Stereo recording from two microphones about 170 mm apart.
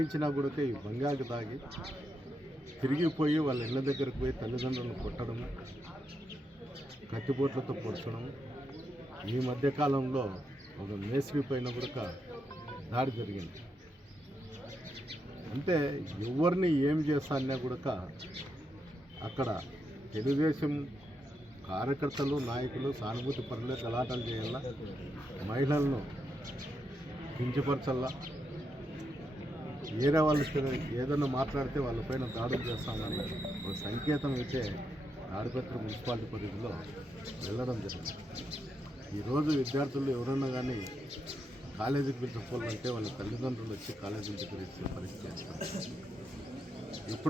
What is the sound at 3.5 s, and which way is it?
Speech, 20° right (ahead or behind).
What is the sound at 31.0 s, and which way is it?
Speech, 20° right (ahead or behind).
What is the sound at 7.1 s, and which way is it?
Speech, 25° right (ahead or behind).